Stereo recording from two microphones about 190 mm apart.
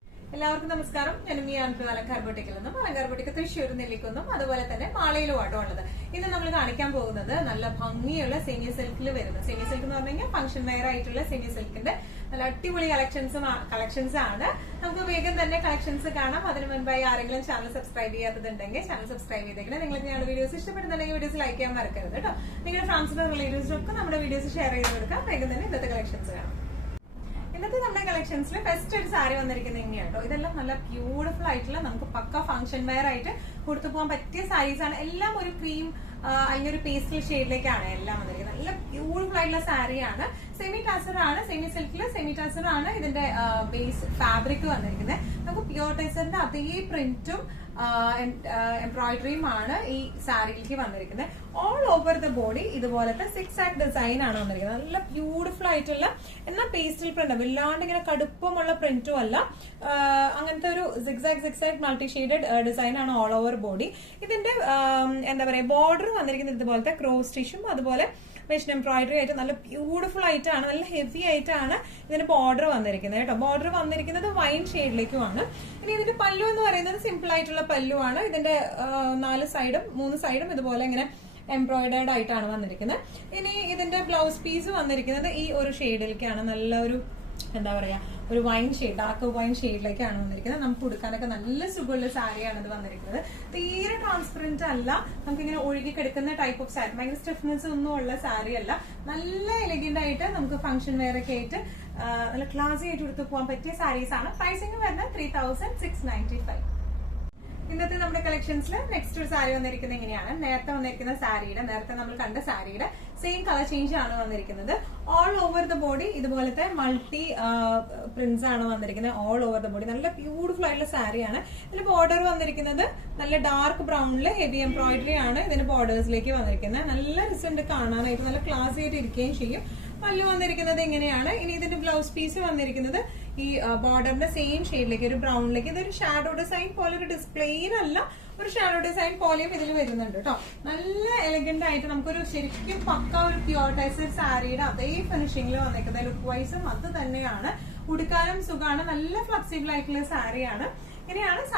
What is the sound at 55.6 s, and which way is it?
A woman's voice, 30° right (ahead or behind).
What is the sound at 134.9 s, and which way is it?
A woman's voice, 40° right (ahead or behind).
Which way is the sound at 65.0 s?
40° right (ahead or behind).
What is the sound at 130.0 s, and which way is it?
A woman's voice, 35° right (ahead or behind).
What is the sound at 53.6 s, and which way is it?
A woman's voice, 20° right (ahead or behind).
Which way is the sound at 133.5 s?
45° right (ahead or behind).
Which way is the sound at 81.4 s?
30° right (ahead or behind).